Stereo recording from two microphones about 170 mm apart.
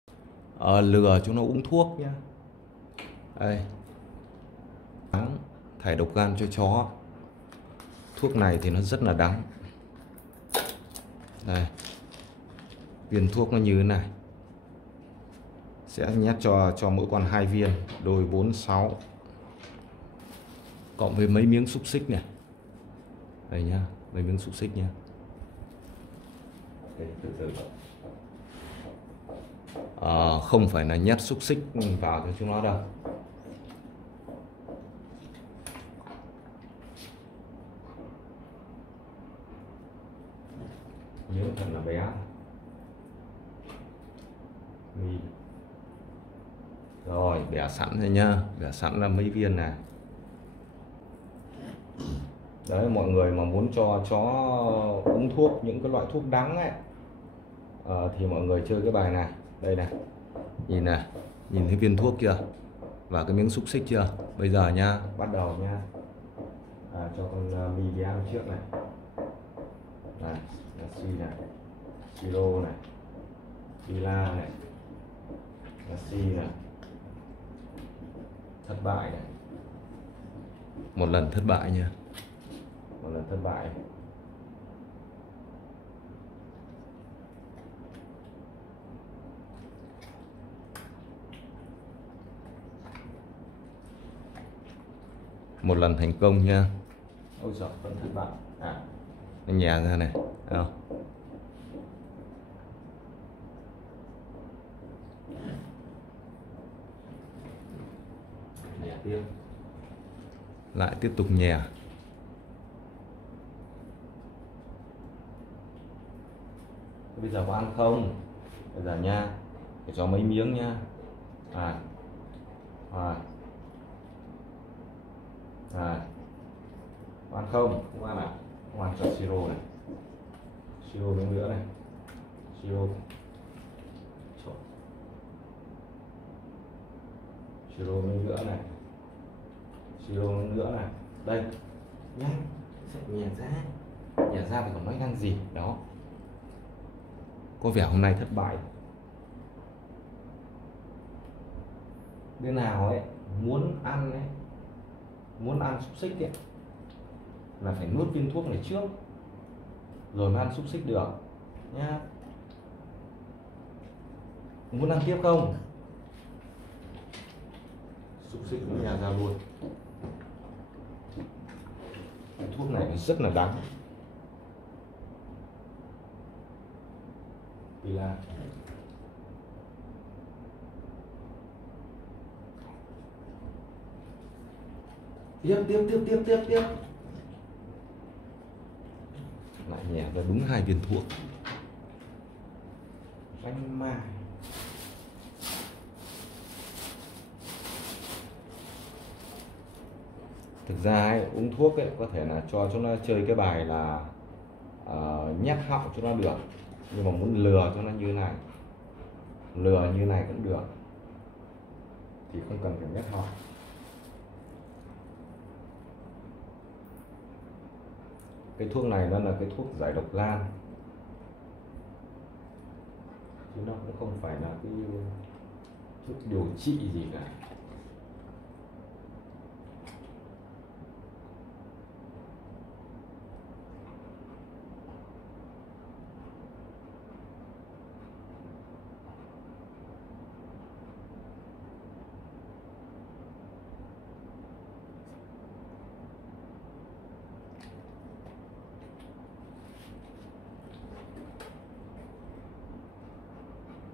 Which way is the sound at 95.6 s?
65° left (ahead or behind).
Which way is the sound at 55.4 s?
45° left (ahead or behind).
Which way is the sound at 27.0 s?
45° left (ahead or behind).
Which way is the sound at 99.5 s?
85° left.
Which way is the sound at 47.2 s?
60° left (ahead or behind).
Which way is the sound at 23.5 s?
60° left (ahead or behind).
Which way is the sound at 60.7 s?
80° left.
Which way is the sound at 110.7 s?
90° left.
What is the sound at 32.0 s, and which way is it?
Speech, 55° left (ahead or behind).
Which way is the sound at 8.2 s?
70° left (ahead or behind).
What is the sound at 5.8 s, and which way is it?
Speech, 60° left (ahead or behind).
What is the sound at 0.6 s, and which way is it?
A man's voice, 55° left (ahead or behind).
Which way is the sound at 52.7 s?
55° left (ahead or behind).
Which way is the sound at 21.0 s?
60° left (ahead or behind).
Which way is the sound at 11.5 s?
65° left (ahead or behind).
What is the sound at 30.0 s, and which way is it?
Speech, 65° left (ahead or behind).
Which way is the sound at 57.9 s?
55° left (ahead or behind).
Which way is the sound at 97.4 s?
35° left (ahead or behind).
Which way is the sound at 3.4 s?
80° left.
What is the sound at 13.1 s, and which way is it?
Speech, 70° left (ahead or behind).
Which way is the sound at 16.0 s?
70° left (ahead or behind).